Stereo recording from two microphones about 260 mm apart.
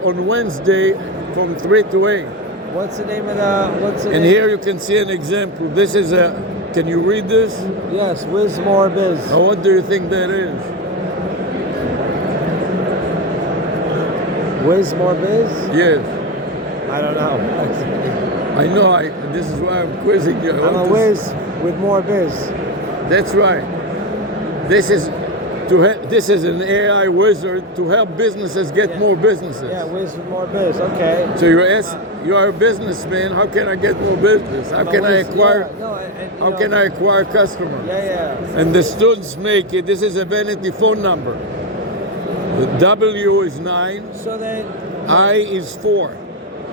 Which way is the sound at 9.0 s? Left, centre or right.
Right.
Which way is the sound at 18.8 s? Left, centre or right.
Right.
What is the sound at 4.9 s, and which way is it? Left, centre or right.
A man's voice, right.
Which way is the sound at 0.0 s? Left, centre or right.
Right.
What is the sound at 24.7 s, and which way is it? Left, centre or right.
A man's voice, right.